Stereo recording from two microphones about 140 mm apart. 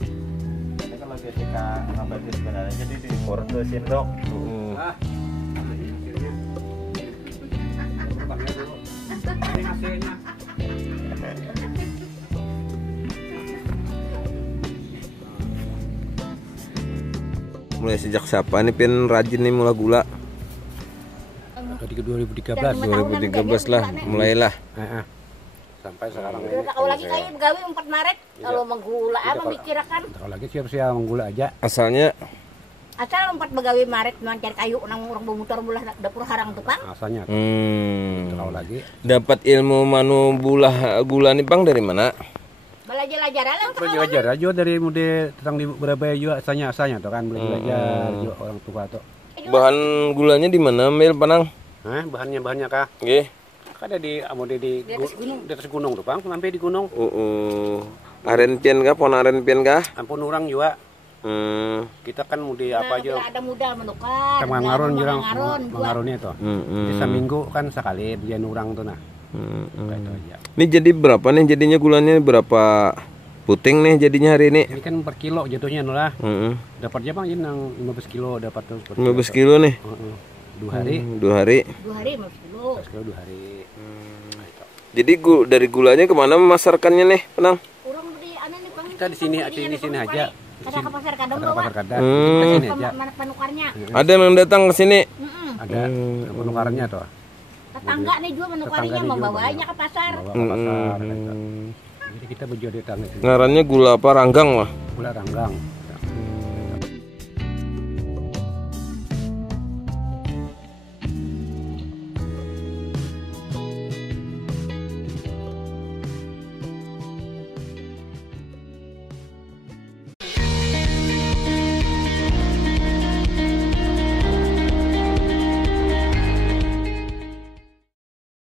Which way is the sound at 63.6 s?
35° right (ahead or behind).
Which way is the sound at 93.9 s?
10° left (ahead or behind).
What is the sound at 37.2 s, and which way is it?
Speech, 20° left (ahead or behind).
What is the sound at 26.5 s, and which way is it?
A woman's voice, 20° right (ahead or behind).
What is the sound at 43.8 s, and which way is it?
Speech, 5° left (ahead or behind).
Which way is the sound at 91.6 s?
10° left (ahead or behind).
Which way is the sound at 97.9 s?
35° right (ahead or behind).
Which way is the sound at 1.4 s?
Centre (ahead or behind).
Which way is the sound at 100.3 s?
5° left (ahead or behind).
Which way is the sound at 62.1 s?
15° left (ahead or behind).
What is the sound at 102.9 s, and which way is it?
Speech, centre (ahead or behind).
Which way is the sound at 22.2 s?
Centre (ahead or behind).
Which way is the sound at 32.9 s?
20° right (ahead or behind).